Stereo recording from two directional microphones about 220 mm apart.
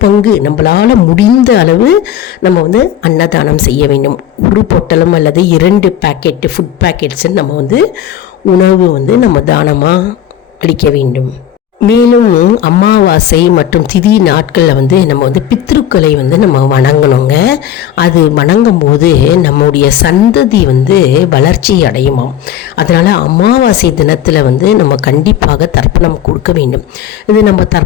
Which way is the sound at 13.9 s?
45° left (ahead or behind).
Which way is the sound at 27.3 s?
50° left (ahead or behind).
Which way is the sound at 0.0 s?
45° left (ahead or behind).